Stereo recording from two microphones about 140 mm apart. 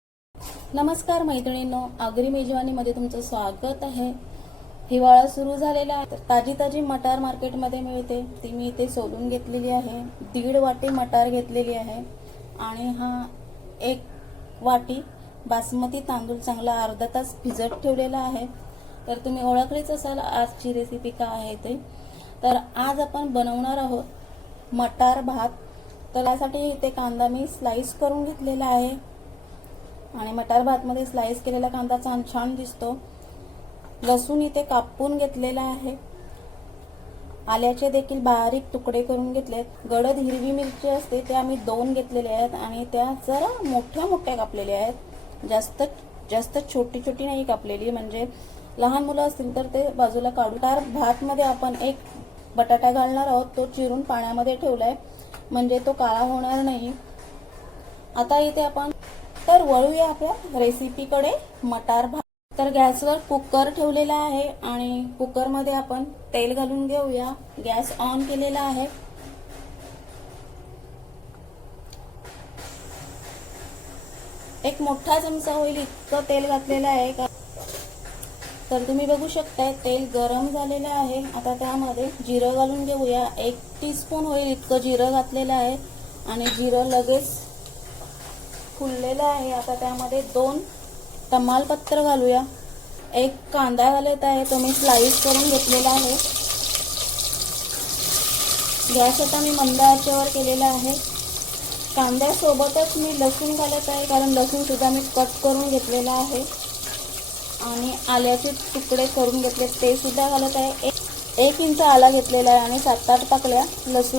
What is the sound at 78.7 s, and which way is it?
A woman's voice, 35° left (ahead or behind).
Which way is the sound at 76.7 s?
5° right (ahead or behind).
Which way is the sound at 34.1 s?
35° left (ahead or behind).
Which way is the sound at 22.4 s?
40° left (ahead or behind).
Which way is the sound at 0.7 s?
35° left (ahead or behind).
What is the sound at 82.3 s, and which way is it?
A woman's voice, 50° left (ahead or behind).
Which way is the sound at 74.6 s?
40° left (ahead or behind).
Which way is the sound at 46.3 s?
30° left (ahead or behind).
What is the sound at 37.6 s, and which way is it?
A woman's voice, 35° left (ahead or behind).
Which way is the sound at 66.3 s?
15° left (ahead or behind).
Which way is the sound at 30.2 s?
30° left (ahead or behind).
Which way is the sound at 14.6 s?
35° left (ahead or behind).